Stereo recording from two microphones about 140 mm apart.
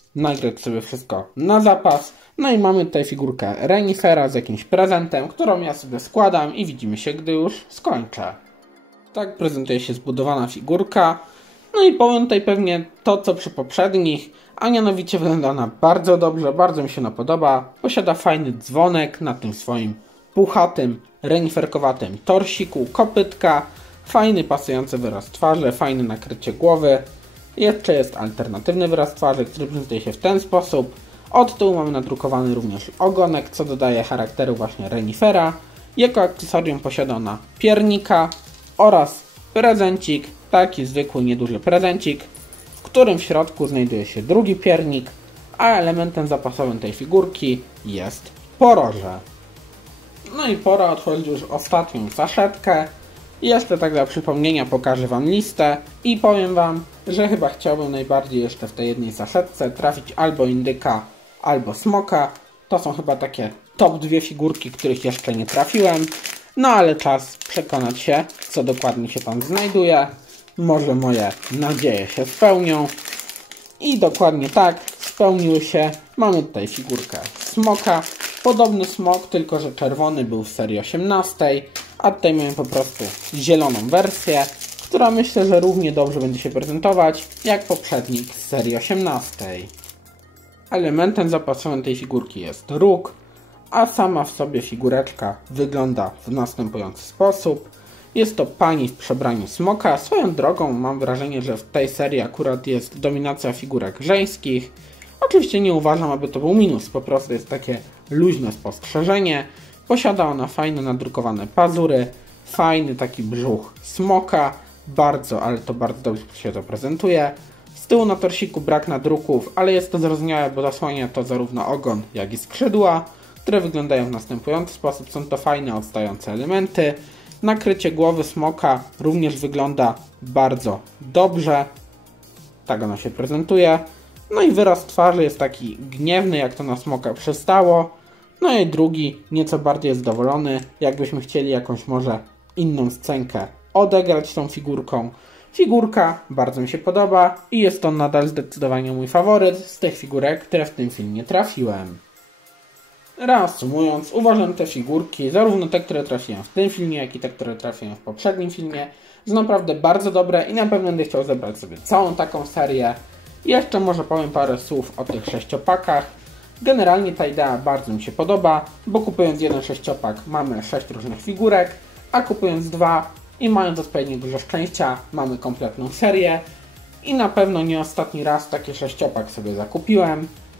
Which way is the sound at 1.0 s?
40° left (ahead or behind).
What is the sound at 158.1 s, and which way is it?
Speech, 35° left (ahead or behind).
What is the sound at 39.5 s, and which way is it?
Speech, centre (ahead or behind).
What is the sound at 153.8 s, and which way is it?
Speech, 50° left (ahead or behind).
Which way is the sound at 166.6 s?
20° left (ahead or behind).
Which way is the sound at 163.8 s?
Centre (ahead or behind).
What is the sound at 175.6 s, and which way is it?
Speech, 50° left (ahead or behind).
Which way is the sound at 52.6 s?
25° left (ahead or behind).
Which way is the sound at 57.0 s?
35° left (ahead or behind).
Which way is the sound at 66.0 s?
5° right (ahead or behind).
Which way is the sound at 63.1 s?
45° left (ahead or behind).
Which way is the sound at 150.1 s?
5° left (ahead or behind).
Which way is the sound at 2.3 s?
20° right (ahead or behind).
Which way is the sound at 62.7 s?
35° left (ahead or behind).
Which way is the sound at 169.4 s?
30° left (ahead or behind).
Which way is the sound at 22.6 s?
5° left (ahead or behind).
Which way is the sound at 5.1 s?
30° left (ahead or behind).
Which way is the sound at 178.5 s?
45° left (ahead or behind).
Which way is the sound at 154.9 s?
20° left (ahead or behind).